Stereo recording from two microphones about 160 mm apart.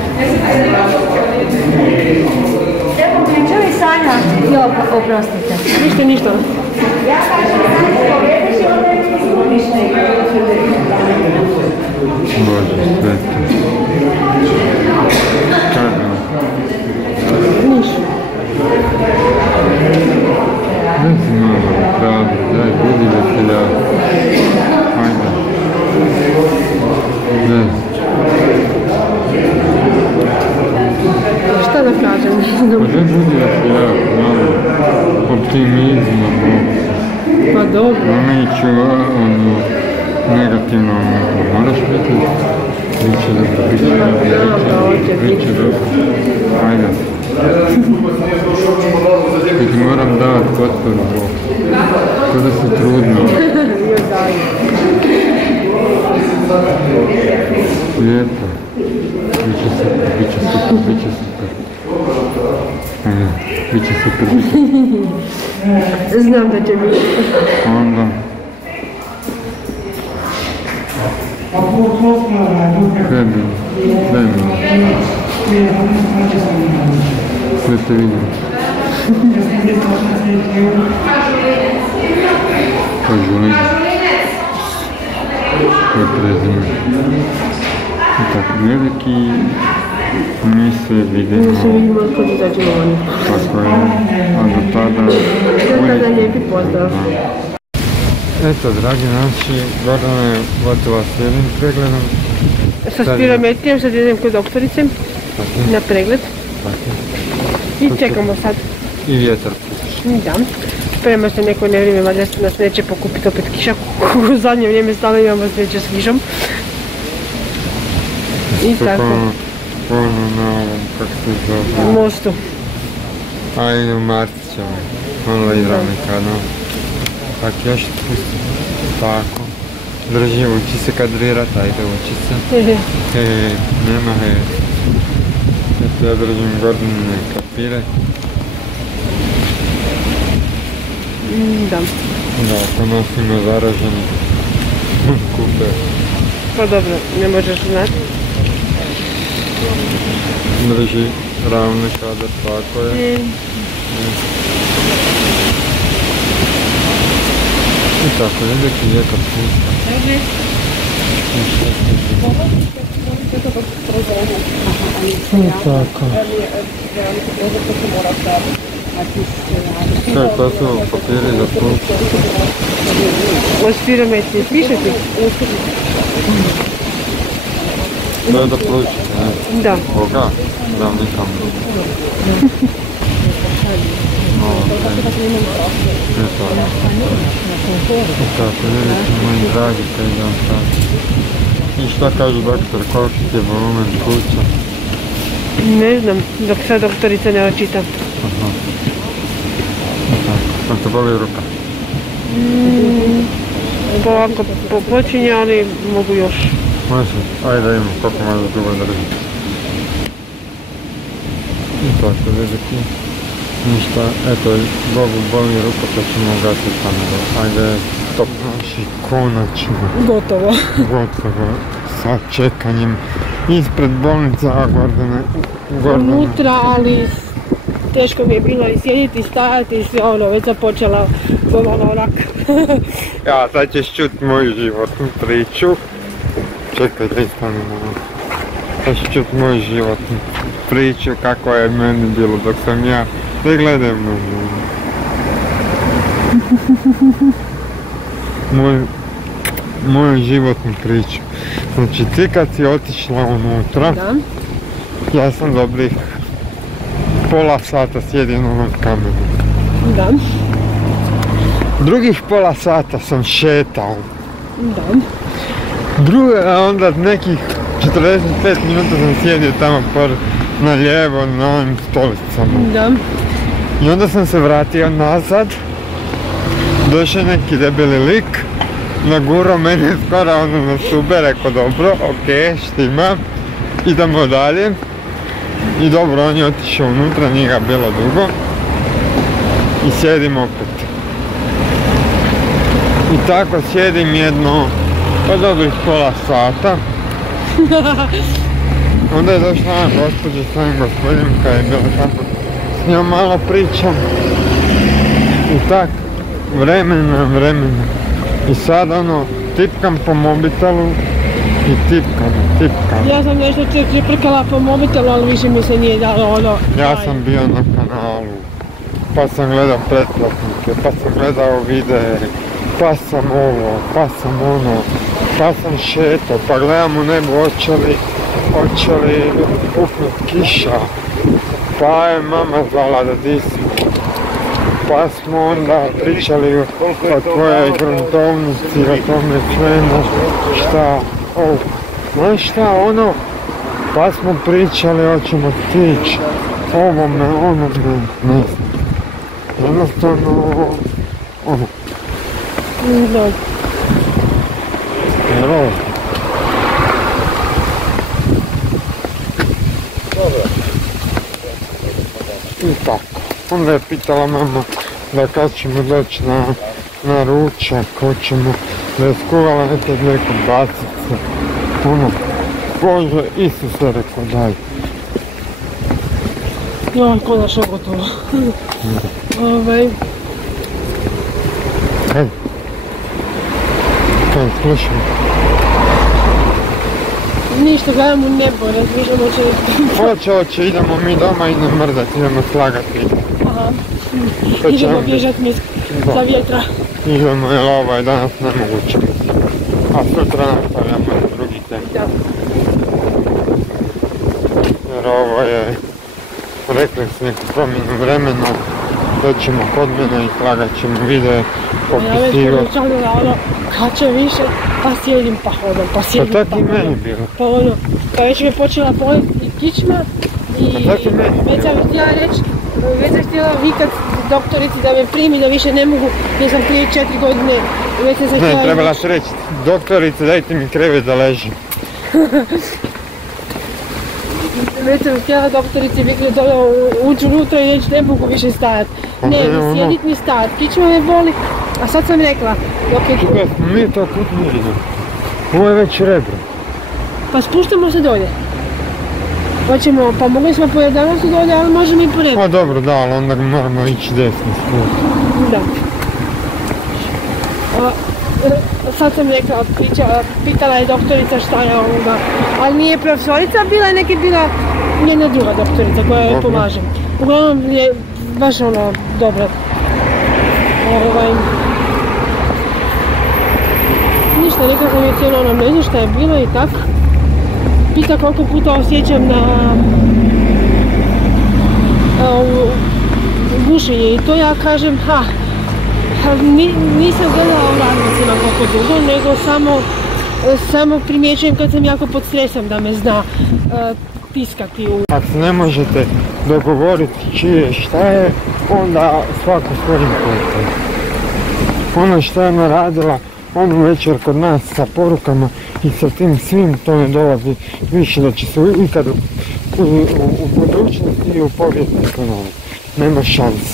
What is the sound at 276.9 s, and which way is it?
Speech, centre (ahead or behind).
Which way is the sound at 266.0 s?
Centre (ahead or behind).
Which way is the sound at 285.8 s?
Centre (ahead or behind).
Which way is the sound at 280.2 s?
Centre (ahead or behind).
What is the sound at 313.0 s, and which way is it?
Speech, 40° right (ahead or behind).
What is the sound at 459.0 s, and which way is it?
Speech, 30° right (ahead or behind).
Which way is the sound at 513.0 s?
Centre (ahead or behind).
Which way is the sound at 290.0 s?
5° right (ahead or behind).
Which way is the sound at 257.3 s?
Centre (ahead or behind).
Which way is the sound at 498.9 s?
Centre (ahead or behind).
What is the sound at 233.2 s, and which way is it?
Speech, 5° left (ahead or behind).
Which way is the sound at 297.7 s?
40° right (ahead or behind).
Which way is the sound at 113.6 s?
10° right (ahead or behind).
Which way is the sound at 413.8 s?
30° right (ahead or behind).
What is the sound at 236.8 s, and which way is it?
Speech, 5° left (ahead or behind).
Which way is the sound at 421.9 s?
25° right (ahead or behind).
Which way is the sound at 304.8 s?
50° left (ahead or behind).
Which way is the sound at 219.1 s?
5° left (ahead or behind).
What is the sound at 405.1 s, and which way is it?
Speech, 5° left (ahead or behind).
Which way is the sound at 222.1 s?
Centre (ahead or behind).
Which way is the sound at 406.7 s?
5° left (ahead or behind).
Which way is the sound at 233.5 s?
5° left (ahead or behind).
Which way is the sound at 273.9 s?
Centre (ahead or behind).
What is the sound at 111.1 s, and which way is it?
Speech, 5° right (ahead or behind).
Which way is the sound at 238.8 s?
5° left (ahead or behind).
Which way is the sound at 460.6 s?
30° right (ahead or behind).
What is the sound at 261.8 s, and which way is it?
Speech, 5° right (ahead or behind).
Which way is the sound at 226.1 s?
35° right (ahead or behind).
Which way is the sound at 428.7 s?
Centre (ahead or behind).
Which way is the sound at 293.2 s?
Centre (ahead or behind).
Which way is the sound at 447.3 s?
40° right (ahead or behind).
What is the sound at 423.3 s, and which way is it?
Speech, 25° right (ahead or behind).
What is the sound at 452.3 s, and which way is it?
Speech, centre (ahead or behind).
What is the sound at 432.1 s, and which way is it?
Speech, 25° right (ahead or behind).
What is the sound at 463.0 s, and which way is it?
Speech, 15° right (ahead or behind).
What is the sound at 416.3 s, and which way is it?
Speech, 5° right (ahead or behind).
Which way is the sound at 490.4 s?
30° right (ahead or behind).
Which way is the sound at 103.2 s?
5° right (ahead or behind).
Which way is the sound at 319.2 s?
Centre (ahead or behind).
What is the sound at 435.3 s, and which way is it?
Speech, 30° right (ahead or behind).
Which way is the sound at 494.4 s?
35° right (ahead or behind).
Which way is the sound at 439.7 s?
30° right (ahead or behind).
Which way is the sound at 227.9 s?
40° right (ahead or behind).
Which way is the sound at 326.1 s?
Centre (ahead or behind).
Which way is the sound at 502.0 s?
Centre (ahead or behind).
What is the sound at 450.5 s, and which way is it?
Speech, 30° right (ahead or behind).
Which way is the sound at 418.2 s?
50° right (ahead or behind).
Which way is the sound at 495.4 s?
Centre (ahead or behind).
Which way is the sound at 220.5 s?
40° right (ahead or behind).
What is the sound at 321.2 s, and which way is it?
Speech, 5° left (ahead or behind).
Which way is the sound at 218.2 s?
15° right (ahead or behind).